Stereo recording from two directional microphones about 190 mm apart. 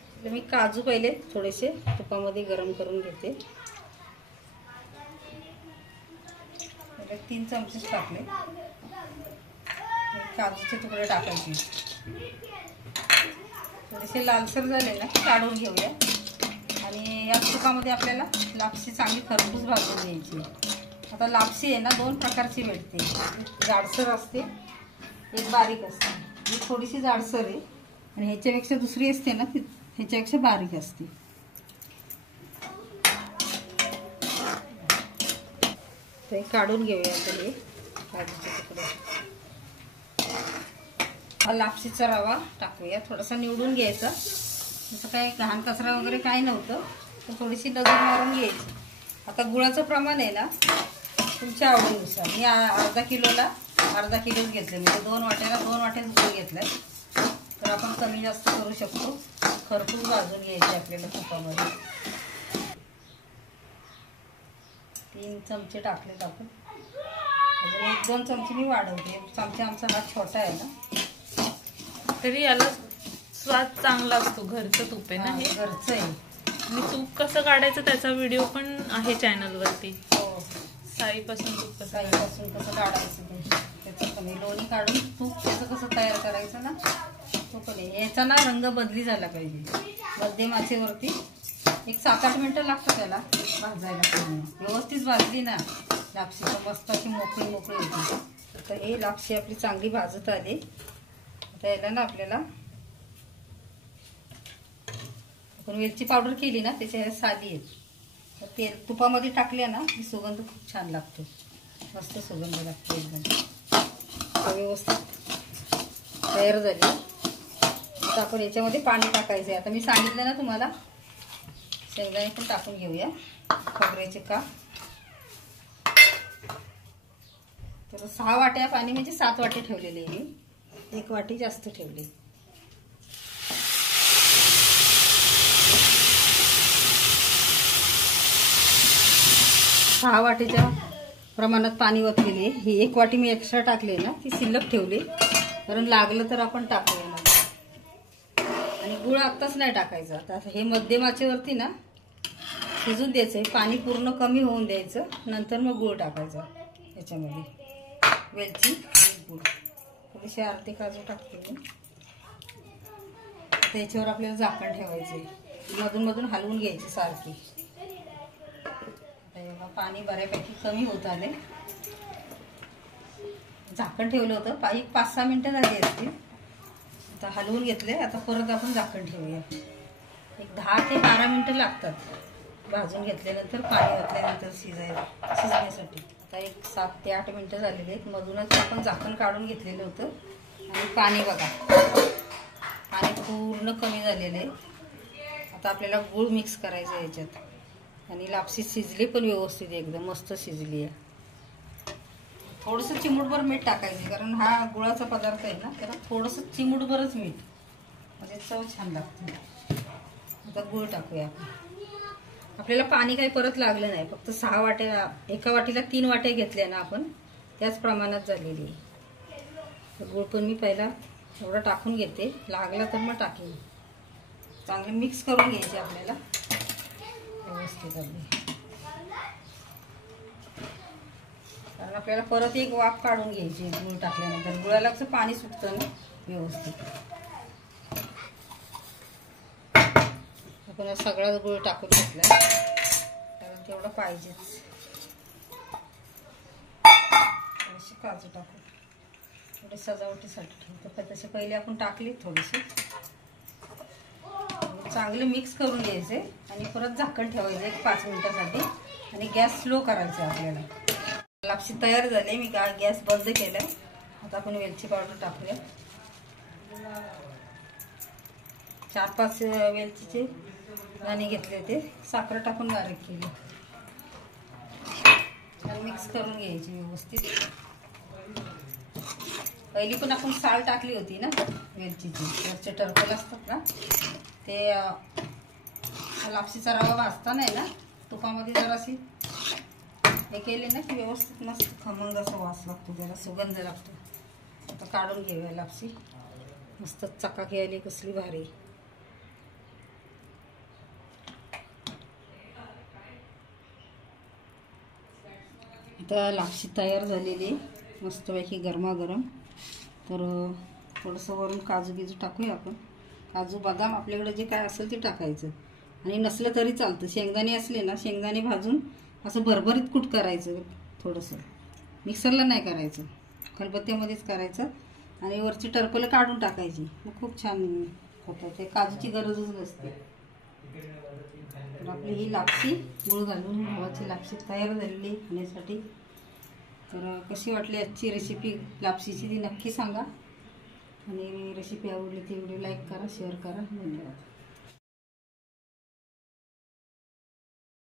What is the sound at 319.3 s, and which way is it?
Speech, 60° right (ahead or behind).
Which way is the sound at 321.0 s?
50° right (ahead or behind).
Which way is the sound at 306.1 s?
45° right (ahead or behind).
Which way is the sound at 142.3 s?
45° right (ahead or behind).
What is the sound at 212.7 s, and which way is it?
Speech, 60° right (ahead or behind).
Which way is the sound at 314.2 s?
30° right (ahead or behind).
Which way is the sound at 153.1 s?
60° right (ahead or behind).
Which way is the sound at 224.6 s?
55° right (ahead or behind).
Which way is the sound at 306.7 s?
60° right (ahead or behind).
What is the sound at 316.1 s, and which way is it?
A woman's voice, 30° right (ahead or behind).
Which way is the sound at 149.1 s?
60° right (ahead or behind).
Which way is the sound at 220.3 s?
55° right (ahead or behind).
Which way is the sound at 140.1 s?
20° right (ahead or behind).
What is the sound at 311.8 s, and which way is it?
Speech, 55° right (ahead or behind).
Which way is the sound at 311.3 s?
35° right (ahead or behind).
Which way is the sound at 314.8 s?
55° right (ahead or behind).